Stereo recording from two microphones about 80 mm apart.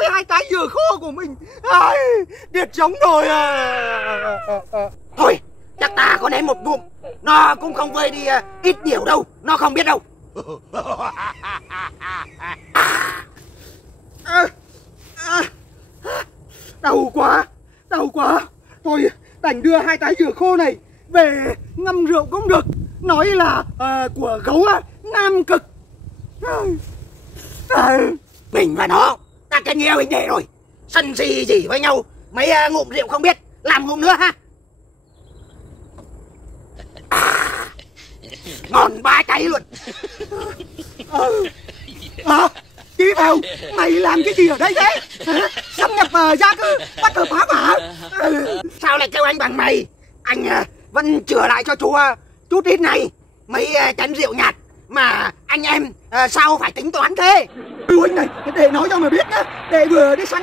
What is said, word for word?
với hai cái dừa khô của mình. Ai, điệt giống rồi à. Thôi, chắc ta có ném một ngụm, nó cũng không vơi đi ít nhiều đâu, nó không biết đâu. À, à, đau quá, đau quá. Thôi, đành đưa hai cái dừa khô này về ngâm rượu cũng được. Nói là à, của gấu à, Nam Cực. À, à. Mình và nó ta cái nhiều hình đề rồi, sân si gì với nhau. Mấy à, ngụm rượu không biết, làm ngụm nữa ha. À, ngon ba cái luôn. À, à, Chí Phèo, mày làm cái gì ở đây thế? Xâm nhập uh, gia cư bắt hợp pháp hả? À, sao lại kêu anh bằng mày? Anh uh, vẫn chữa lại cho chú uh, chút ít này. Mấy uh, chén rượu nhạt mà anh em uh, sao phải tính toán thế? Ui này, để nói cho mày biết nhá, để vừa đi săn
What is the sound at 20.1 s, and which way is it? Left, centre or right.
A man's voice, centre.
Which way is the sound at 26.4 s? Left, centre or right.
Centre.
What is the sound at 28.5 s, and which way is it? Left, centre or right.
A man's voice, centre.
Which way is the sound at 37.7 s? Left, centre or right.
Centre.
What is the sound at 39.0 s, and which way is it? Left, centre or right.
Speech, centre.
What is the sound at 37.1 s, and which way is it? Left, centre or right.
Dog, left.